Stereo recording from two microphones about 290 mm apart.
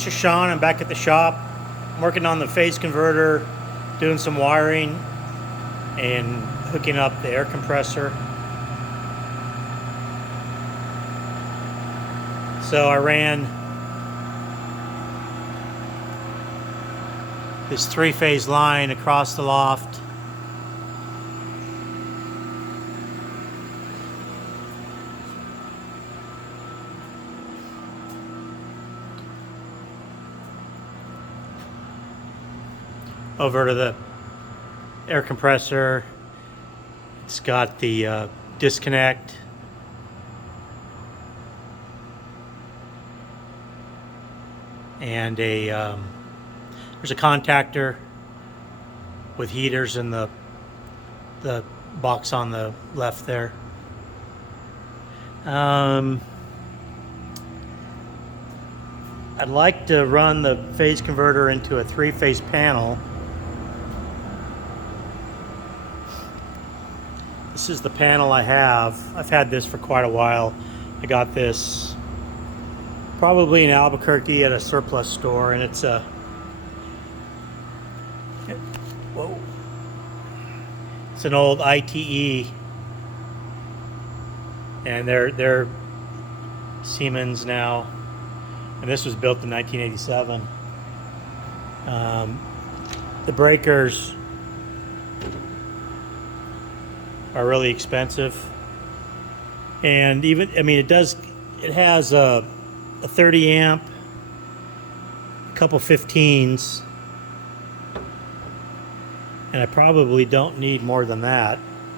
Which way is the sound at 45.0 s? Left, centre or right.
Centre.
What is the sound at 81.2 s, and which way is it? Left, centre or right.
Speech, centre.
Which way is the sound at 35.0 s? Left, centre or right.
Centre.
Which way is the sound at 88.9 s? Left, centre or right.
Centre.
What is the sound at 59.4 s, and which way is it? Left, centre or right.
A man's voice, centre.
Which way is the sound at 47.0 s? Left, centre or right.
Centre.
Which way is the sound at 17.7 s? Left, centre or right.
Centre.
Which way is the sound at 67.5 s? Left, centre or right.
Right.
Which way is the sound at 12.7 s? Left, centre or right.
Centre.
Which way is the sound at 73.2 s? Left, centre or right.
Centre.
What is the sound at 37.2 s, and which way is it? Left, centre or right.
Speech, centre.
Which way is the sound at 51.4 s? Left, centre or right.
Centre.